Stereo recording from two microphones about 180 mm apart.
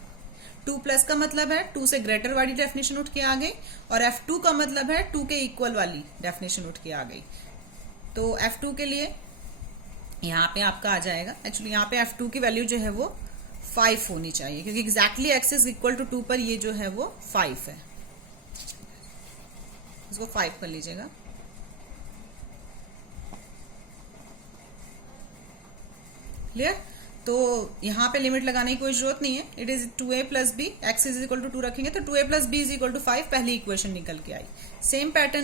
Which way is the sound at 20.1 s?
60° right (ahead or behind).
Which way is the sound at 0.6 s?
65° right (ahead or behind).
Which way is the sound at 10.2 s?
60° right (ahead or behind).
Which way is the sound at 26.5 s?
55° right (ahead or behind).